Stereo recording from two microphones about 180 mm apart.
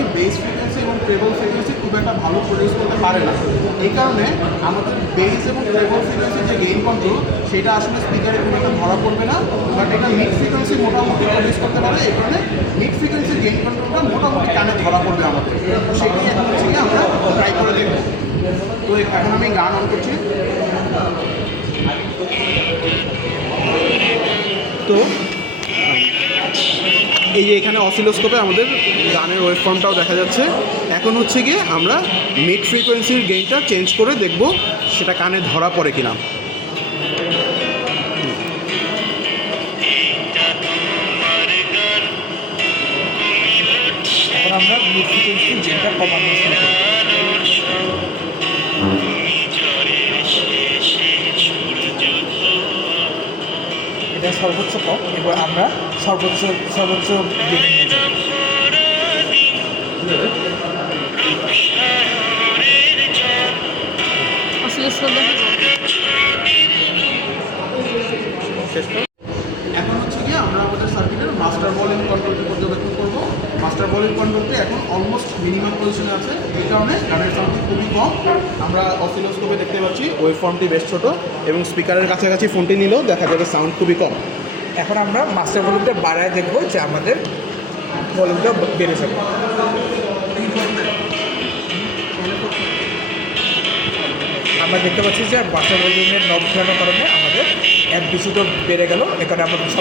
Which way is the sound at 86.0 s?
50° right (ahead or behind).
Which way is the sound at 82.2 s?
45° right (ahead or behind).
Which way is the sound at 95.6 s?
5° right (ahead or behind).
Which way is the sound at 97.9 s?
45° right (ahead or behind).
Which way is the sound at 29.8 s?
25° right (ahead or behind).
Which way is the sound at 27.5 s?
30° right (ahead or behind).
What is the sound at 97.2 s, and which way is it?
Music, centre (ahead or behind).